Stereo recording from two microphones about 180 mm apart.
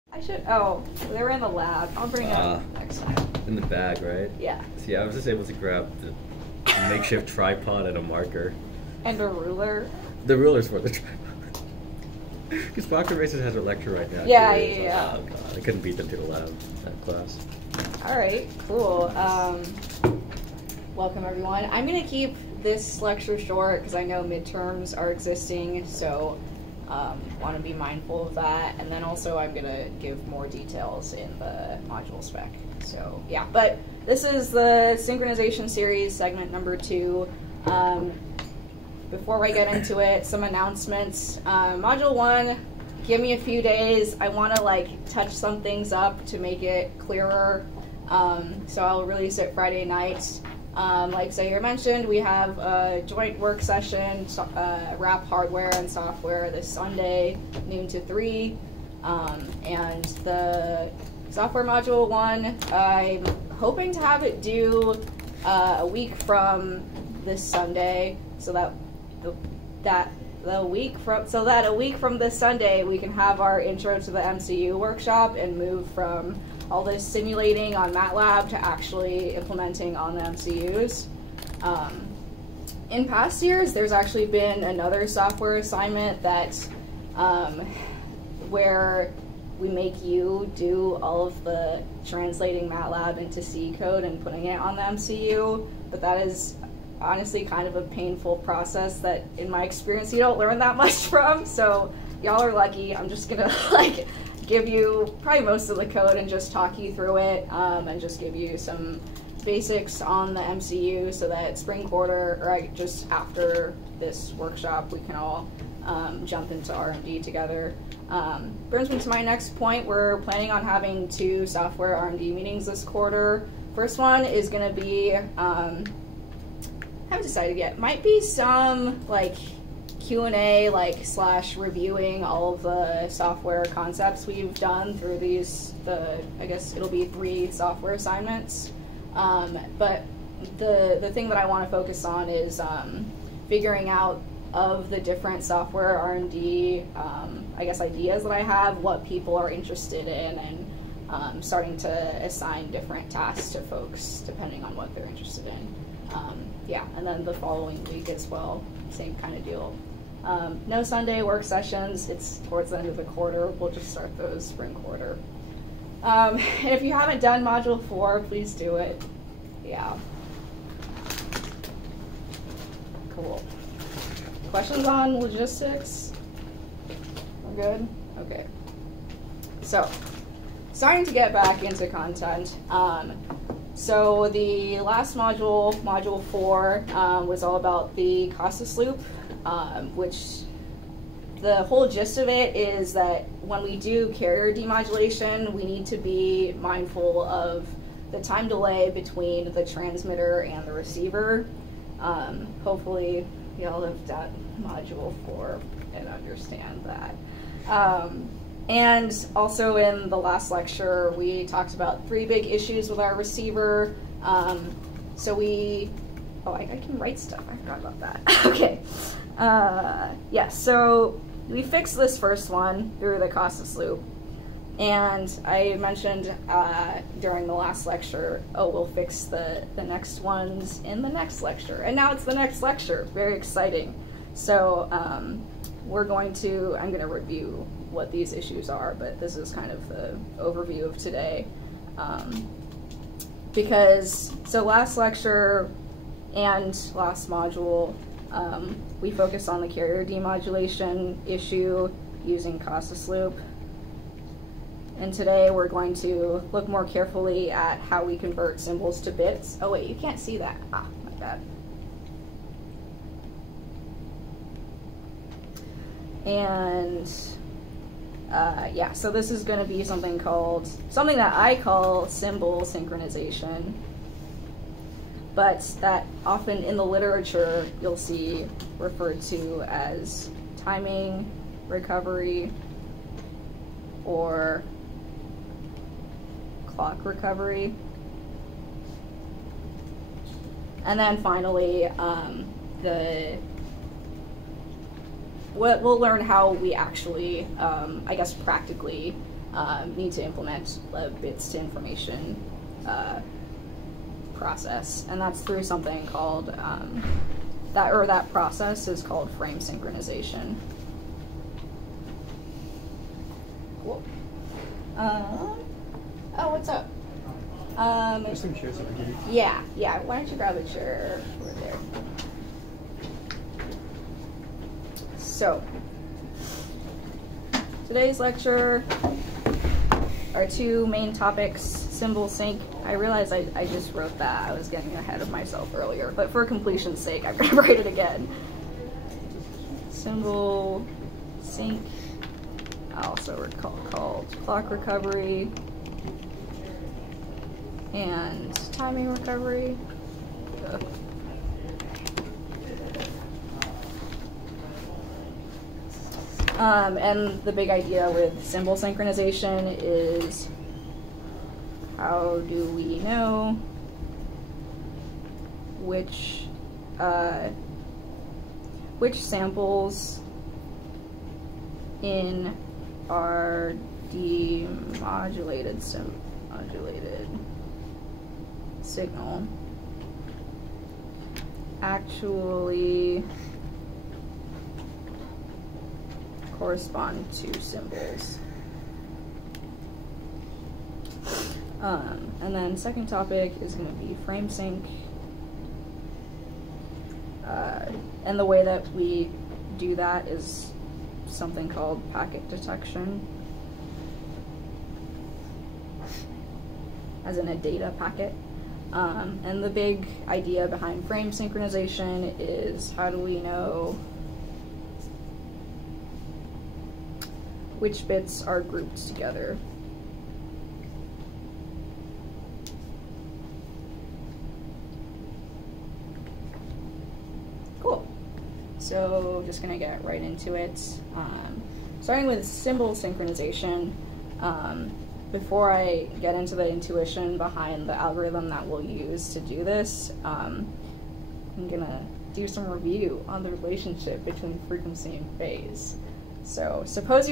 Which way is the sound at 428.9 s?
40° right (ahead or behind).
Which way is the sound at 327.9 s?
30° right (ahead or behind).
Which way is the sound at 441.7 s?
30° right (ahead or behind).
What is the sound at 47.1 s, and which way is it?
A woman's voice, 35° right (ahead or behind).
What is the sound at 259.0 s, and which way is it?
A woman's voice, 30° right (ahead or behind).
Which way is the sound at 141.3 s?
30° right (ahead or behind).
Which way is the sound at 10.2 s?
65° right (ahead or behind).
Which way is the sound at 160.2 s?
30° right (ahead or behind).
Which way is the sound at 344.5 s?
20° right (ahead or behind).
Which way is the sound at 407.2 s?
20° right (ahead or behind).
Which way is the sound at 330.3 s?
25° right (ahead or behind).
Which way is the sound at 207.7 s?
25° right (ahead or behind).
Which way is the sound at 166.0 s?
30° right (ahead or behind).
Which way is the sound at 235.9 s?
25° right (ahead or behind).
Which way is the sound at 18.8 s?
30° right (ahead or behind).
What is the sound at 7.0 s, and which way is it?
Speech, 70° right (ahead or behind).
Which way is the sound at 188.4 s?
25° right (ahead or behind).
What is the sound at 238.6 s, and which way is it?
A woman's voice, 25° right (ahead or behind).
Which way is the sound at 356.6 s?
25° right (ahead or behind).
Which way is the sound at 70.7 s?
30° right (ahead or behind).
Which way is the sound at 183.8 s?
25° right (ahead or behind).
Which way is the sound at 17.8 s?
25° right (ahead or behind).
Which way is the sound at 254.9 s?
20° right (ahead or behind).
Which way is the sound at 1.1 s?
35° right (ahead or behind).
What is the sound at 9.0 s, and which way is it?
Speech, 25° right (ahead or behind).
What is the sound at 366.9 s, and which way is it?
Speech, 20° right (ahead or behind).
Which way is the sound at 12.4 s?
65° right (ahead or behind).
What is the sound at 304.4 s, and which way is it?
A woman's voice, 30° right (ahead or behind).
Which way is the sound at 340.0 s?
25° right (ahead or behind).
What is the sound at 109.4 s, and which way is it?
A woman's voice, 30° right (ahead or behind).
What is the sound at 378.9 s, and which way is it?
Speech, 20° right (ahead or behind).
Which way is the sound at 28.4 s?
30° right (ahead or behind).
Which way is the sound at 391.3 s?
20° right (ahead or behind).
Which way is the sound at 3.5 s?
65° right (ahead or behind).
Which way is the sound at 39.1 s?
30° right (ahead or behind).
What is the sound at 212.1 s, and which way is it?
Speech, 25° right (ahead or behind).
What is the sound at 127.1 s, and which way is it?
A woman's voice, 40° right (ahead or behind).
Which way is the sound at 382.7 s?
15° right (ahead or behind).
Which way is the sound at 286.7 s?
25° right (ahead or behind).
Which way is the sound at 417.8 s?
25° right (ahead or behind).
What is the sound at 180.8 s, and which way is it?
A woman's voice, 30° right (ahead or behind).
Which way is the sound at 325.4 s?
25° right (ahead or behind).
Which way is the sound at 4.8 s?
65° right (ahead or behind).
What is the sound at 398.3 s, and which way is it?
Speech, 25° right (ahead or behind).